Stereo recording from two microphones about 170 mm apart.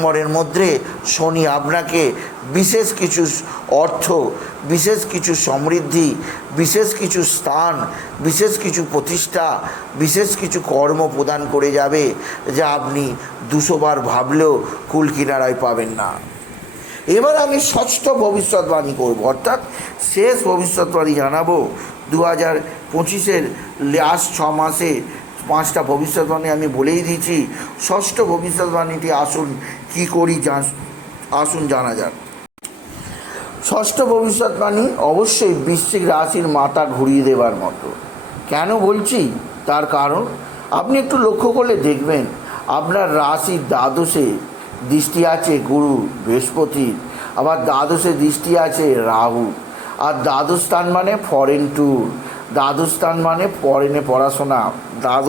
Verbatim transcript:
ডিসেম্বরের মধ্যে শনি আপনাকে বিশেষ কিছু অর্থ, বিশেষ কিছু সমৃদ্ধি, বিশেষ কিছু স্থান, বিশেষ কিছু প্রতিষ্ঠা, বিশেষ কিছু কর্ম প্রদান করে যাবে, যা আপনি দুশোবার ভাবলেও কুল কিনারায় পাবেন না। এবার আমি ষষ্ঠ ভবিষ্যৎবাণী করব, অর্থাৎ শেষ ভবিষ্যৎবাণী জানাবো। দু হাজার পঁচিশের লাস্ট ছ মাসে পাঁচটা ভবিষ্যৎবাণী আমি বলেই দিয়েছি। ষষ্ঠ ভবিষ্যৎবাণীটি আসুন কি করি আসুন জানা যাক। ষষ্ঠ ভবিষ্যৎবাণী অবশ্যই বৃশ্চিক রাশির মাথা ঘুরিয়ে দেবার মতো। কেন বলছি তার কারণ আপনি একটু লক্ষ্য করলে দেখবেন আপনার রাশির দ্বাদশে দৃষ্টি আছে গুরু বৃহস্পতির, আবার দ্বাদশে দৃষ্টি আছে রাহু। আর দ্বাদশ স্থান মানে ফরেন ট্যুর, দ্বাদশ স্থান মানে ফরেনে পড়াশোনা, দ্বাদশ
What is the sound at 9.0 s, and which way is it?
Speech, 50° left (ahead or behind).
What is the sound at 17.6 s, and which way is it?
Speech, 70° left (ahead or behind).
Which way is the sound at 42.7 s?
5° left (ahead or behind).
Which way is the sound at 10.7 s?
10° left (ahead or behind).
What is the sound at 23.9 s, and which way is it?
A man's voice, 5° left (ahead or behind).